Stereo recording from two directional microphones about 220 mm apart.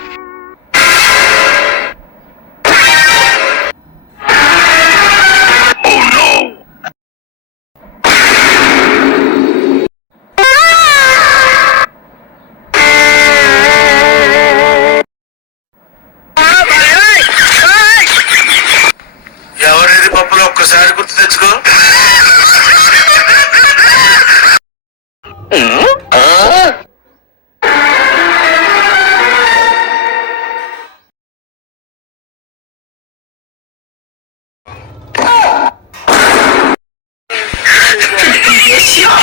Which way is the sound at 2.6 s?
50° left (ahead or behind).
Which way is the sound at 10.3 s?
50° left (ahead or behind).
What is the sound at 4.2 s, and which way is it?
Music, 45° left (ahead or behind).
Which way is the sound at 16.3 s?
50° left (ahead or behind).